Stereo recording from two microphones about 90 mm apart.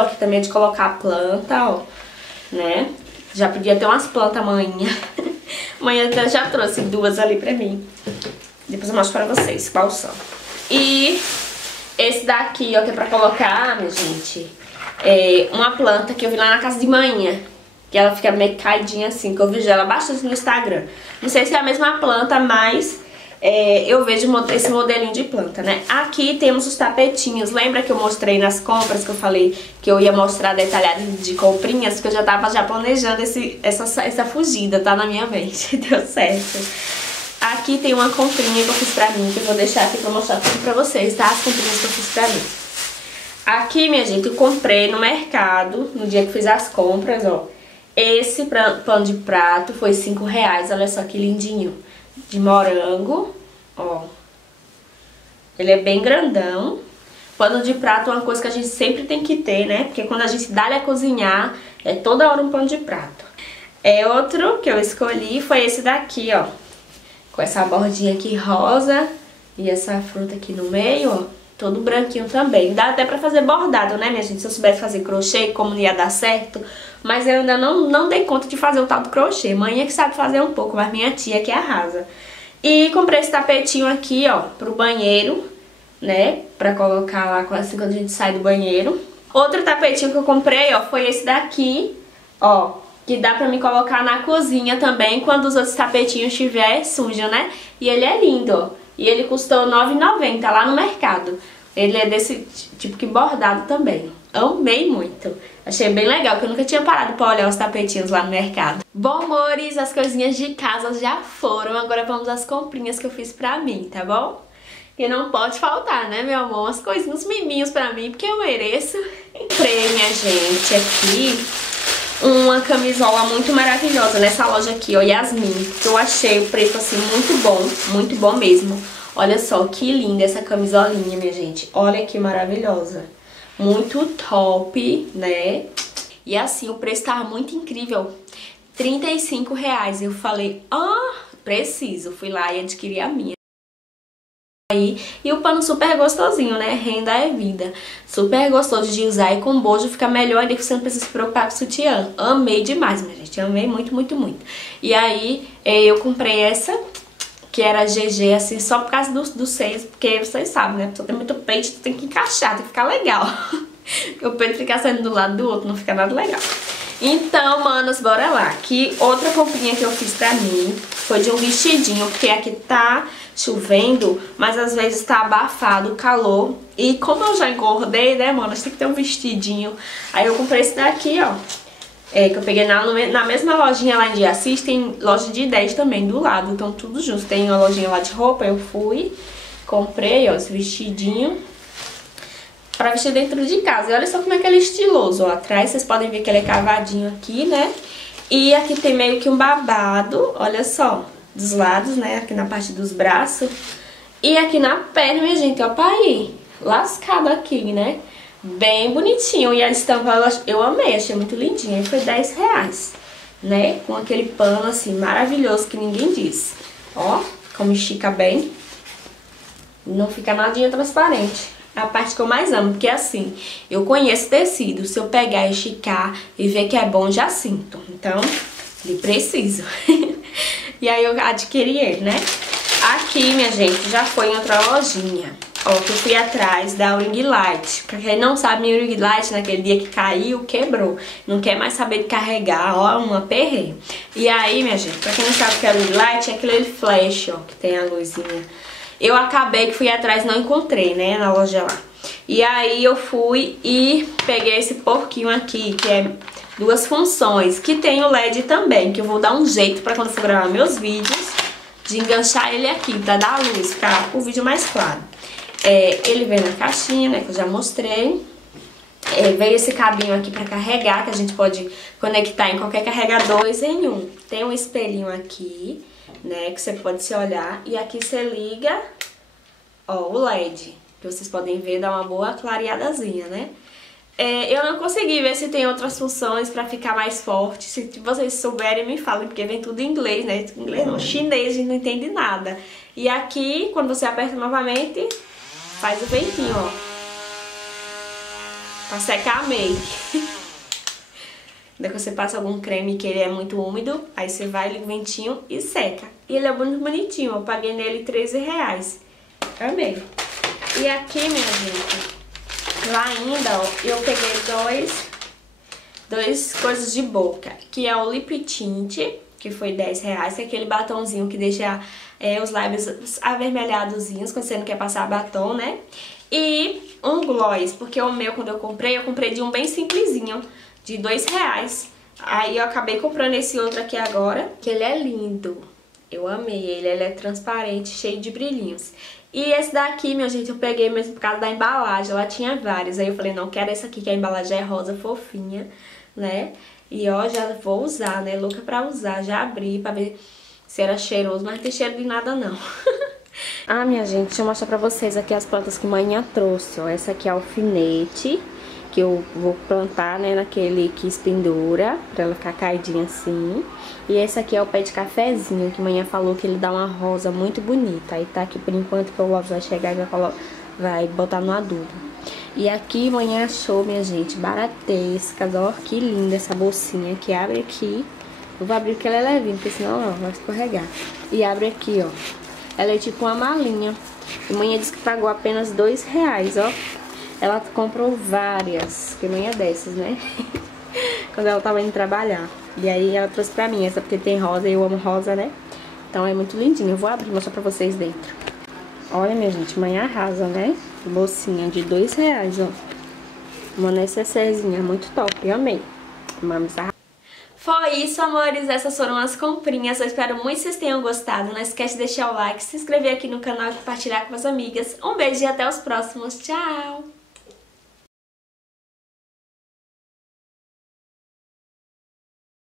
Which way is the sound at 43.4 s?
5° left (ahead or behind).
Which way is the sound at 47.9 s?
10° left (ahead or behind).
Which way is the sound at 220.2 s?
10° left (ahead or behind).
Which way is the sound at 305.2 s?
5° left (ahead or behind).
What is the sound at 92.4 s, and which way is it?
A woman's voice, 15° left (ahead or behind).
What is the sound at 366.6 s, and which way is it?
Speech, 45° left (ahead or behind).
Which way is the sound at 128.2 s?
5° left (ahead or behind).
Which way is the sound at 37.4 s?
5° left (ahead or behind).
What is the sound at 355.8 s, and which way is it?
Speech, 40° left (ahead or behind).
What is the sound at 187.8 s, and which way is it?
A woman's voice, 5° left (ahead or behind).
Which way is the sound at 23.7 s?
Centre (ahead or behind).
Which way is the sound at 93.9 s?
5° left (ahead or behind).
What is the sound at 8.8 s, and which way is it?
Speech, centre (ahead or behind).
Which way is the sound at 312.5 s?
5° right (ahead or behind).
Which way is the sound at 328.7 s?
5° left (ahead or behind).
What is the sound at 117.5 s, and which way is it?
Speech, 5° left (ahead or behind).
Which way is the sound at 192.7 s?
5° left (ahead or behind).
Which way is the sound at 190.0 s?
15° left (ahead or behind).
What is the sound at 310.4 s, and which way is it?
Hands, 10° left (ahead or behind).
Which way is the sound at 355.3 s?
60° left (ahead or behind).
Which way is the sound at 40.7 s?
5° left (ahead or behind).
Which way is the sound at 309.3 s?
5° left (ahead or behind).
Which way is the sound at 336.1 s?
5° left (ahead or behind).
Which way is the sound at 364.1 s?
10° left (ahead or behind).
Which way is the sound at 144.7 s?
5° left (ahead or behind).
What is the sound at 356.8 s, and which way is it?
A woman's voice, 10° left (ahead or behind).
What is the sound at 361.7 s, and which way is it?
A woman's voice, 15° left (ahead or behind).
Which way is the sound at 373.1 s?
30° left (ahead or behind).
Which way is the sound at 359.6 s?
25° left (ahead or behind).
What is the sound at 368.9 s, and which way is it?
A woman's voice, 10° left (ahead or behind).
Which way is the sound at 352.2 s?
5° left (ahead or behind).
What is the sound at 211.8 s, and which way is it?
Speech, 5° left (ahead or behind).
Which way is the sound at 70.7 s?
10° left (ahead or behind).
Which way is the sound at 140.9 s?
5° left (ahead or behind).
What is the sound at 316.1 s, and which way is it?
Speech, 10° left (ahead or behind).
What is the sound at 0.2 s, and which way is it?
Speech, 5° right (ahead or behind).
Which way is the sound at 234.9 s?
Centre (ahead or behind).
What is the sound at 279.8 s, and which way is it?
A woman's voice, 10° left (ahead or behind).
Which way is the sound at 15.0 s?
5° left (ahead or behind).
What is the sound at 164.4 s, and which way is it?
A woman's voice, 5° left (ahead or behind).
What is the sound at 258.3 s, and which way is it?
A woman's voice, centre (ahead or behind).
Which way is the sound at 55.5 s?
5° left (ahead or behind).